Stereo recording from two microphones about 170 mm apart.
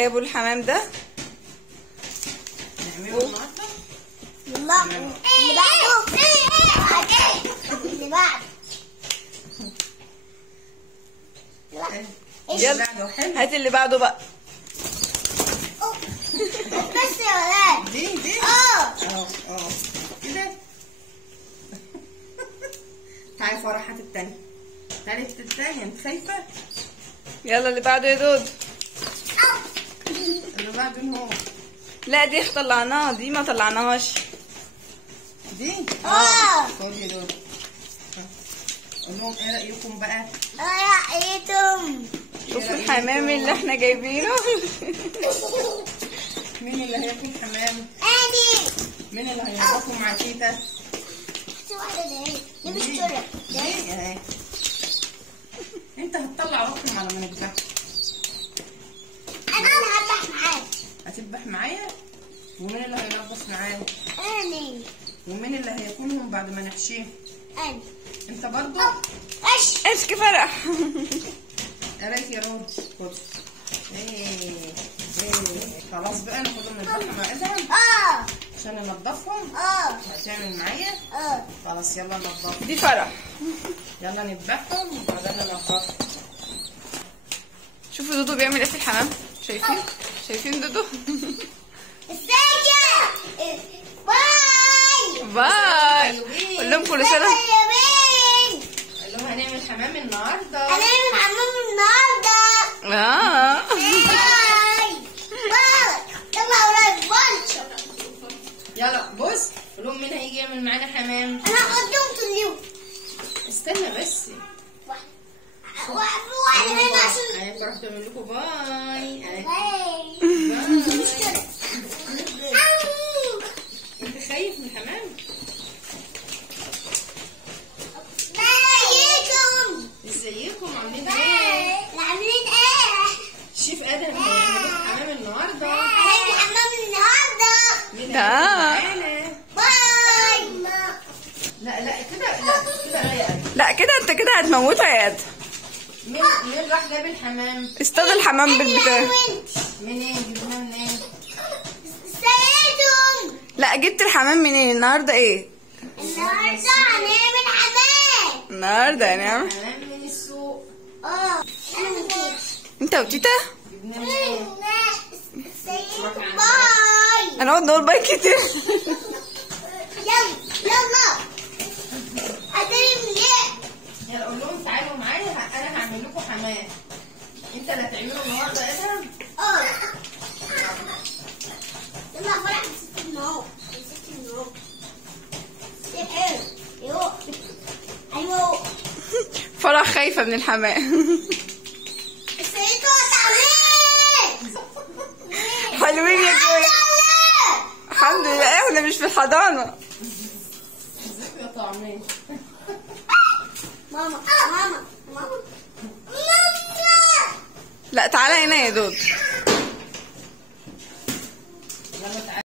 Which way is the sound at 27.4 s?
Centre (ahead or behind).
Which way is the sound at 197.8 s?
5° left (ahead or behind).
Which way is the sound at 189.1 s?
5° right (ahead or behind).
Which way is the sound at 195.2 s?
Centre (ahead or behind).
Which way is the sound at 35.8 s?
Centre (ahead or behind).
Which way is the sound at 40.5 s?
5° right (ahead or behind).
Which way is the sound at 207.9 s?
5° left (ahead or behind).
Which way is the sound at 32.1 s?
Centre (ahead or behind).